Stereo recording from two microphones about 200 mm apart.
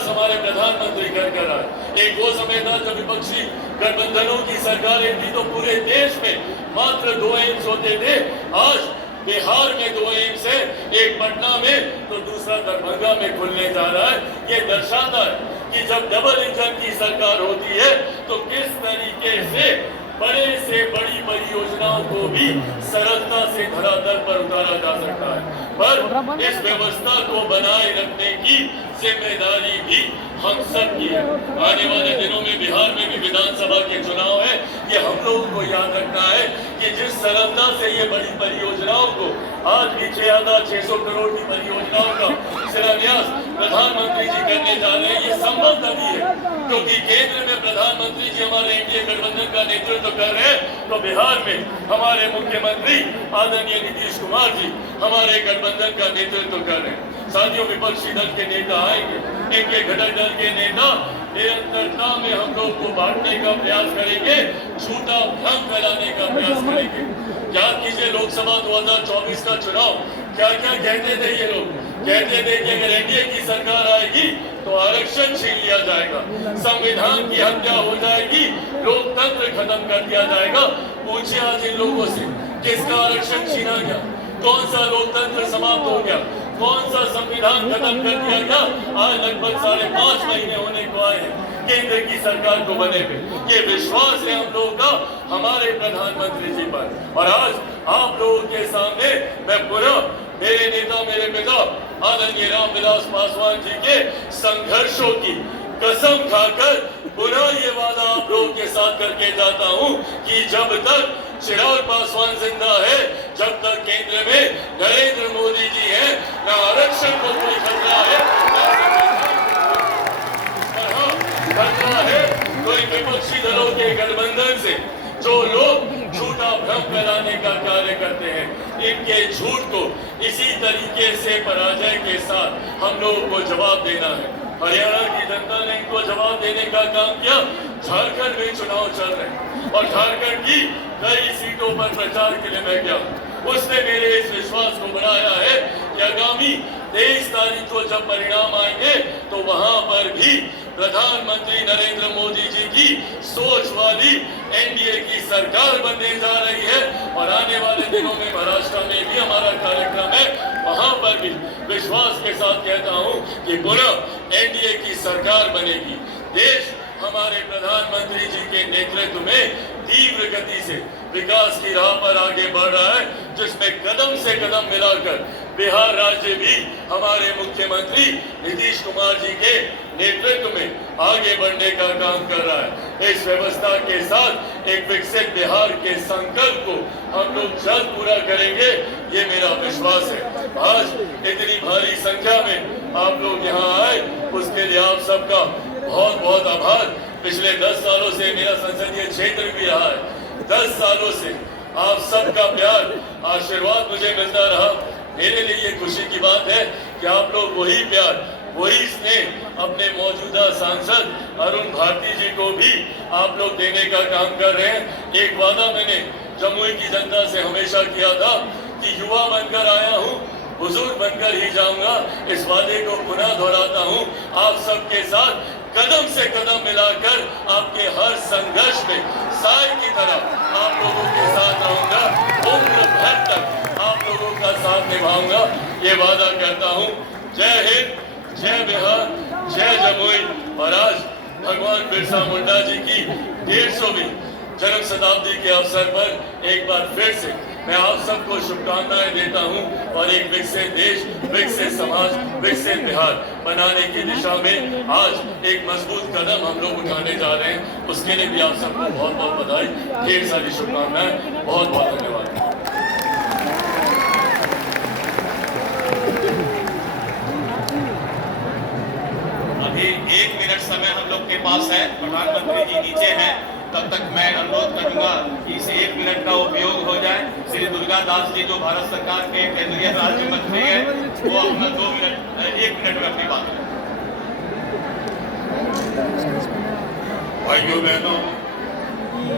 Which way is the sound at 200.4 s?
20° left (ahead or behind).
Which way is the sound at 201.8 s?
20° left (ahead or behind).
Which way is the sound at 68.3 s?
20° left (ahead or behind).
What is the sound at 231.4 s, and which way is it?
A man's voice, 20° left (ahead or behind).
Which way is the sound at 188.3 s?
20° left (ahead or behind).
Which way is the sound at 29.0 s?
25° left (ahead or behind).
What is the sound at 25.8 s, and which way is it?
Speech, 20° left (ahead or behind).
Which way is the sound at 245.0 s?
20° left (ahead or behind).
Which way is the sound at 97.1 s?
20° left (ahead or behind).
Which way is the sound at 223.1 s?
20° left (ahead or behind).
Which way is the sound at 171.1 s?
20° left (ahead or behind).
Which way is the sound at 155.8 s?
20° left (ahead or behind).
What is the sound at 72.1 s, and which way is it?
Speech, 20° left (ahead or behind).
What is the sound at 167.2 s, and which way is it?
A man's voice, 20° left (ahead or behind).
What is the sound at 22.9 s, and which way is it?
Music, 15° left (ahead or behind).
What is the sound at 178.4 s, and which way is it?
A man's voice, 20° left (ahead or behind).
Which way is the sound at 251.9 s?
15° left (ahead or behind).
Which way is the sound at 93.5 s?
20° left (ahead or behind).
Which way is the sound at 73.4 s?
20° left (ahead or behind).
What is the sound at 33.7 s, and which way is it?
Speech, 30° left (ahead or behind).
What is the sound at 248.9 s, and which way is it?
Speech, 20° left (ahead or behind).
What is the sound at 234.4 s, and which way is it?
A man's voice, 20° left (ahead or behind).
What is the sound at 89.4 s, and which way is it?
A man's voice, 20° left (ahead or behind).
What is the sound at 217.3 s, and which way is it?
A man's voice, 20° left (ahead or behind).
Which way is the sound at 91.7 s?
15° left (ahead or behind).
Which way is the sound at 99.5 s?
20° left (ahead or behind).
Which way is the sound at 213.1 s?
20° left (ahead or behind).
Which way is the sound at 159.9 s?
20° left (ahead or behind).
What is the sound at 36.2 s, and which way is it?
Speech, 15° left (ahead or behind).